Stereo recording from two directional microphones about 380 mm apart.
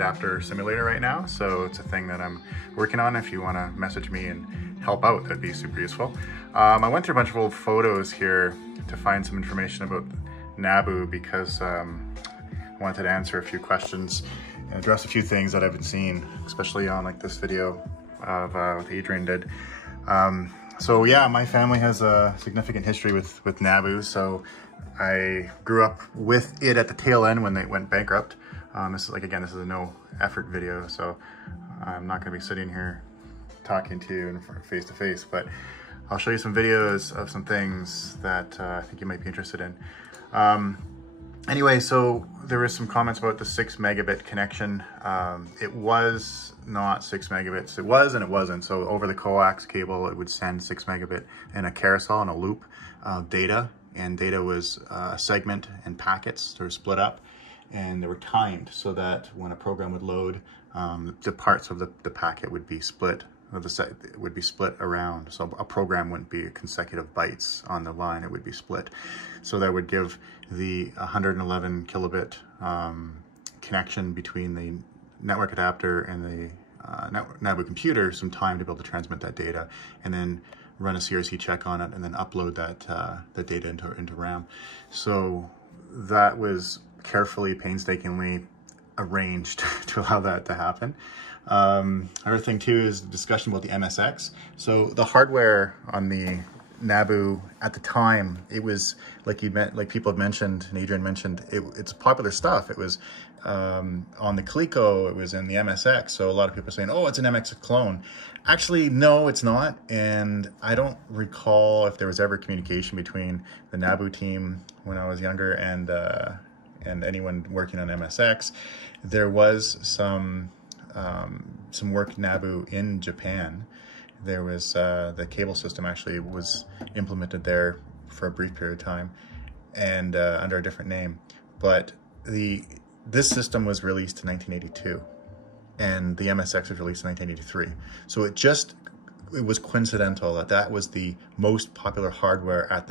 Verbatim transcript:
adapter simulator right now, so it's a thing that I'm working on. If you want to message me and help out, that'd be super useful. Um, I went through a bunch of old photos here to find some information about Nabu because um, I wanted to answer a few questions and address a few things that I've been seeing, especially on like this video of uh, what Adrian did. Um, so yeah, my family has a significant history with, with Nabu. So I grew up with it at the tail end when they went bankrupt. Um, this is like, again, this is a no effort video, so I'm not gonna be sitting here talking to you in face to face, but I'll show you some videos of some things that uh, I think you might be interested in. Um, anyway, so there was some comments about the six megabit connection. Um, it was not six megabits. It was and it wasn't. So over the coax cable, it would send six megabit in a carousel, in a loop of data, and data was uh, a segment and packets. They were split up and they were timed so that when a program would load, um, the parts of the, the packet would be split. The set would be split around, so a program wouldn't be consecutive bytes on the line, it would be split. So that would give the one hundred eleven kilobit um, connection between the network adapter and the uh, Nabu computer some time to be able to transmit that data, and then run a C R C check on it, and then upload that uh, the data into, into RAM. So that was carefully, painstakingly arranged to allow that to happen. Um, another thing too is the discussion about the M S X. So the hardware on the Nabu at the time, it was like you meant, like people have mentioned, and Adrian mentioned, it, it's popular stuff. It was um, on the Coleco, it was in the M S X. So a lot of people are saying, oh, it's an M S X clone. Actually, no, it's not. And I don't recall if there was ever communication between the Nabu team when I was younger and uh, and anyone working on M S X. There was some Um, some work Nabu in Japan. There was uh, the cable system actually was implemented there for a brief period of time and uh, under a different name. But the this system was released in nineteen eighty-two and the M S X was released in nineteen eighty-three. So it just, it was coincidental that that was the most popular hardware at the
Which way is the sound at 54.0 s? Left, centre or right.
Centre.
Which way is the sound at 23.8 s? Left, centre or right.
Centre.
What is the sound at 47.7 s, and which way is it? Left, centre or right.
Speech, centre.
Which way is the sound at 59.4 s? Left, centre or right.
Right.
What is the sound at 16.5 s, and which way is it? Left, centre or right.
Speech, centre.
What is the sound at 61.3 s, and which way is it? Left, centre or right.
Speech, centre.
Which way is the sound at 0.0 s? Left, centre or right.
Centre.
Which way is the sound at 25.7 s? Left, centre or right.
Centre.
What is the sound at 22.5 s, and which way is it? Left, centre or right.
Speech, left.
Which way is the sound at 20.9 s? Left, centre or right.
Centre.